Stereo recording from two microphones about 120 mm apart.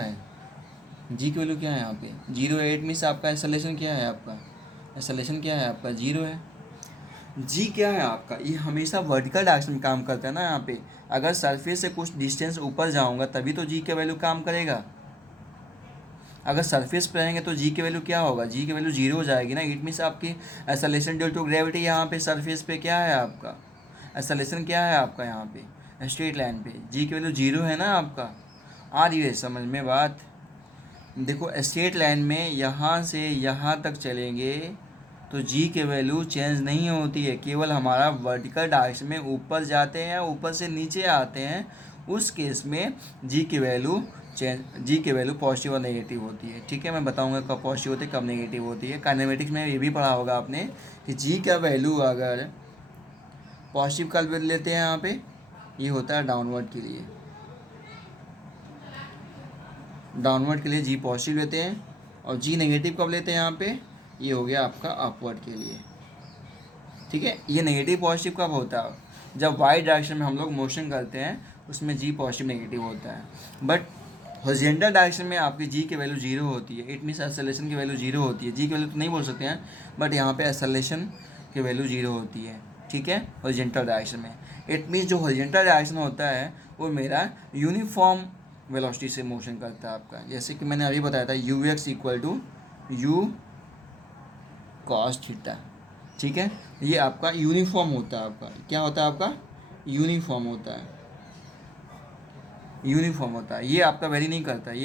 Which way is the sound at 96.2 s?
25° right (ahead or behind).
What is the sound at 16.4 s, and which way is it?
Speech, 20° right (ahead or behind).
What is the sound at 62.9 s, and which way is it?
Speech, 35° right (ahead or behind).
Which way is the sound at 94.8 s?
55° right (ahead or behind).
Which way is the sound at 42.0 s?
15° right (ahead or behind).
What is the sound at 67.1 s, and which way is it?
Speech, 30° right (ahead or behind).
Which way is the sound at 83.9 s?
15° right (ahead or behind).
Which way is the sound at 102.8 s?
20° right (ahead or behind).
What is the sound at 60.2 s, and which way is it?
Speech, 35° right (ahead or behind).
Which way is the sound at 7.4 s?
20° right (ahead or behind).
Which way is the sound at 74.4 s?
25° right (ahead or behind).